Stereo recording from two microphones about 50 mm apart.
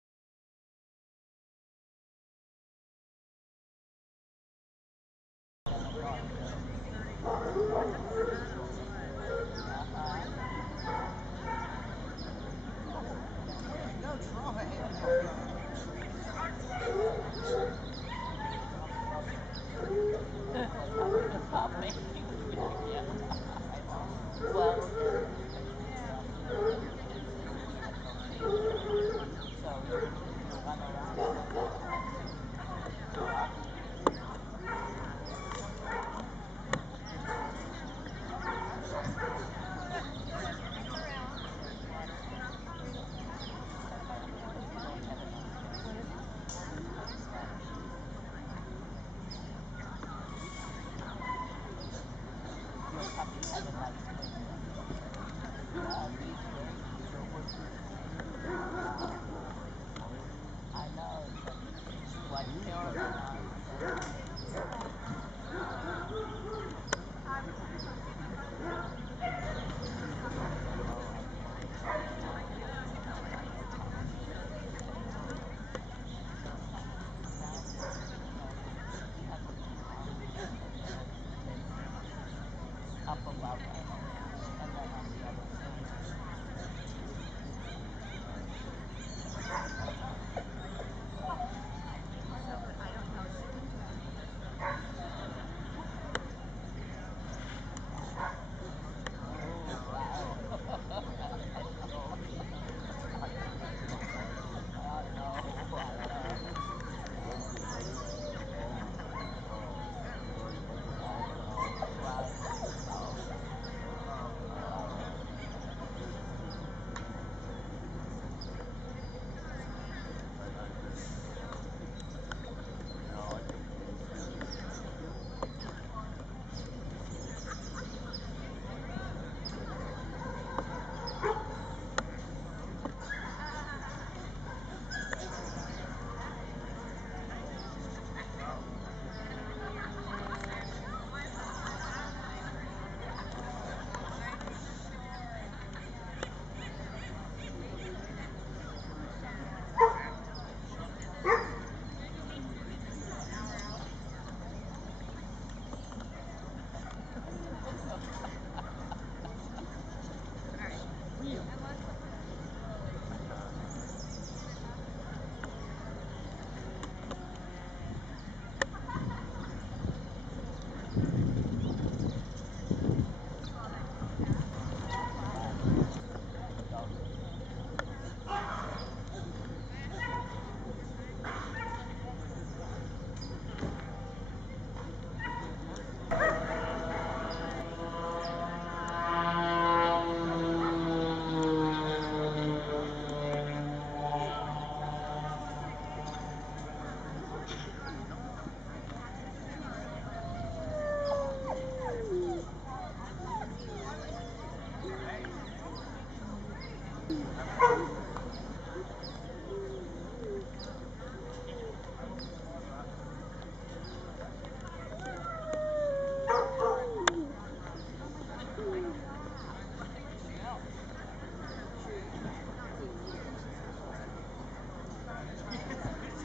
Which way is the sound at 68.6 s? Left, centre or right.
Centre.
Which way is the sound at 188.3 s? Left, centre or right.
Centre.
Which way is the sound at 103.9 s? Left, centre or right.
Centre.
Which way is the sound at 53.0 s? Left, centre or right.
Left.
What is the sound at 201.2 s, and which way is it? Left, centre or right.
Howl, centre.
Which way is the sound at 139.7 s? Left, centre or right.
Centre.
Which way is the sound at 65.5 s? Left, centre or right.
Centre.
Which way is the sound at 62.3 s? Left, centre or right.
Centre.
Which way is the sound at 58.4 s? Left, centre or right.
Centre.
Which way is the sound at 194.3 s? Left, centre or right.
Centre.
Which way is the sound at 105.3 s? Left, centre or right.
Centre.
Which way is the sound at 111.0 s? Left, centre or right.
Centre.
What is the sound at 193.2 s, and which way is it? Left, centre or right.
Music, centre.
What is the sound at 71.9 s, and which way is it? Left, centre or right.
Bow-wow, centre.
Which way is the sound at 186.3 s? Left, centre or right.
Centre.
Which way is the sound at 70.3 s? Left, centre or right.
Centre.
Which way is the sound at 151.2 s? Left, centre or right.
Centre.